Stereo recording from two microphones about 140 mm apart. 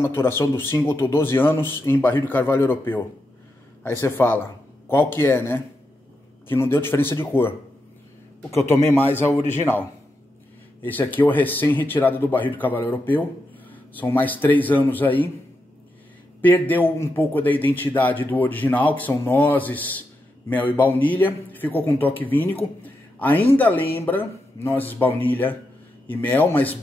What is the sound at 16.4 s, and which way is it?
A man's voice, 15° left (ahead or behind).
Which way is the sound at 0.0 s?
15° left (ahead or behind).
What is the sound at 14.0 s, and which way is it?
A man's voice, 15° left (ahead or behind).